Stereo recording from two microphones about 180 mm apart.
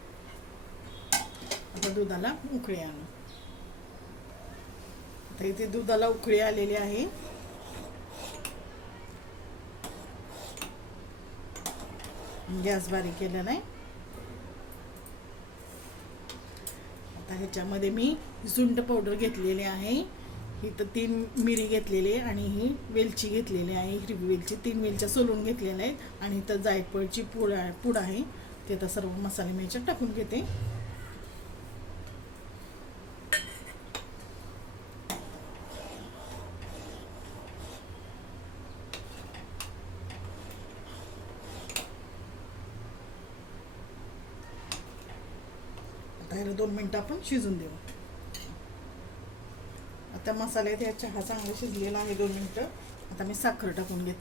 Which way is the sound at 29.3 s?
70° left (ahead or behind).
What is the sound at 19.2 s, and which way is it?
Speech, 65° left (ahead or behind).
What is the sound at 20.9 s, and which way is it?
A woman's voice, 75° left (ahead or behind).